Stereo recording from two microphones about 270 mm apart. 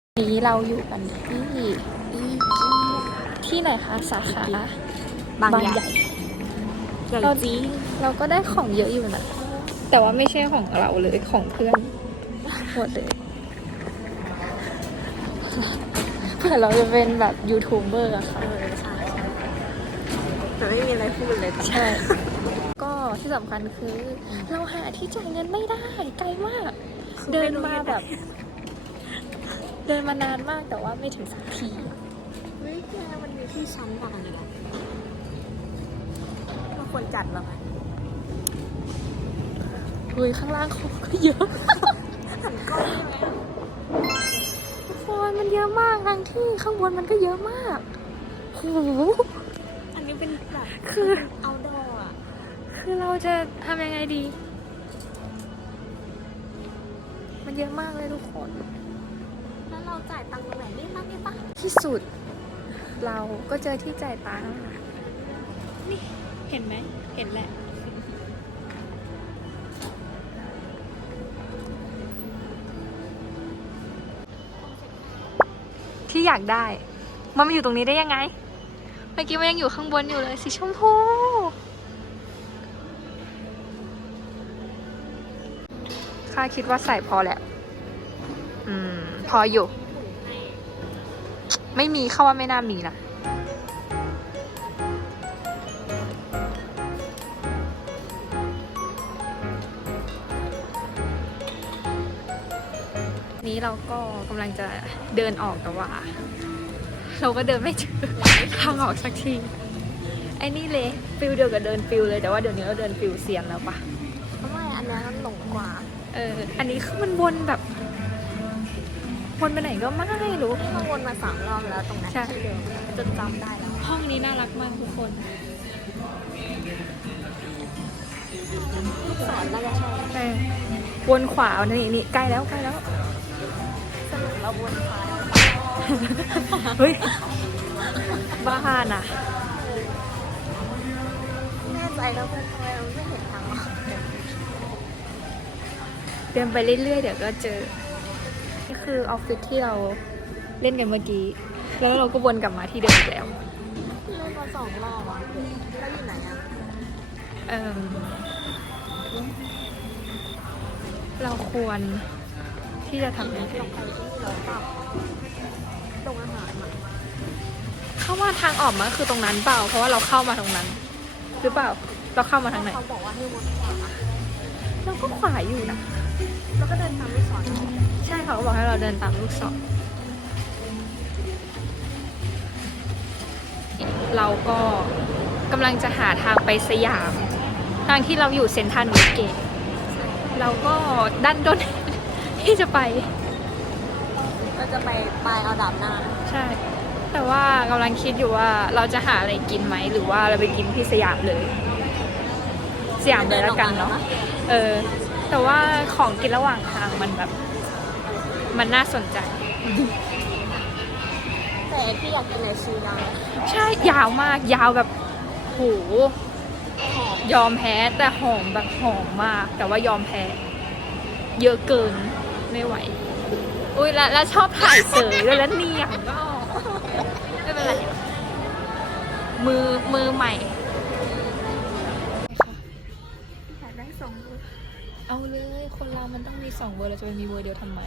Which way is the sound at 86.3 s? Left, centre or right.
Centre.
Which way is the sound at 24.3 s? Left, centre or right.
Centre.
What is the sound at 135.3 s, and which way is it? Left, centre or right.
Music, centre.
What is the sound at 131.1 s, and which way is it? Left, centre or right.
A woman's voice, centre.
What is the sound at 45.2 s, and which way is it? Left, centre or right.
Child singing, centre.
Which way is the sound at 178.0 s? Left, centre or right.
Centre.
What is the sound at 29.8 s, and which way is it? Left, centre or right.
Child singing, centre.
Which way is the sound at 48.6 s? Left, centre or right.
Centre.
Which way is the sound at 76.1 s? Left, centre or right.
Centre.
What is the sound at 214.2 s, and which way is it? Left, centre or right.
Speech, centre.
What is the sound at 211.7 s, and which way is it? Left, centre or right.
A woman's voice, centre.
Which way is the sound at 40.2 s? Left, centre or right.
Centre.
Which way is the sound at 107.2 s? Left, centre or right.
Centre.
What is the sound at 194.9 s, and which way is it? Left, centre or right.
A woman's voice, centre.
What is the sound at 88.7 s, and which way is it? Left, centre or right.
A man's voice, centre.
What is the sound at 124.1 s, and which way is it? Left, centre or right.
A woman's voice, left.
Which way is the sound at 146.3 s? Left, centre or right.
Centre.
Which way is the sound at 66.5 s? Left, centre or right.
Left.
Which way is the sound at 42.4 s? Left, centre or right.
Centre.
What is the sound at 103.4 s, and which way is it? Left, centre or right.
A woman's voice, centre.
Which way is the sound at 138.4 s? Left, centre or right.
Centre.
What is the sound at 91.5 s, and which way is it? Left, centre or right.
A woman's voice, centre.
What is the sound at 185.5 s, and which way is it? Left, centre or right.
Speech, centre.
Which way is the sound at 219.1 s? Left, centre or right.
Centre.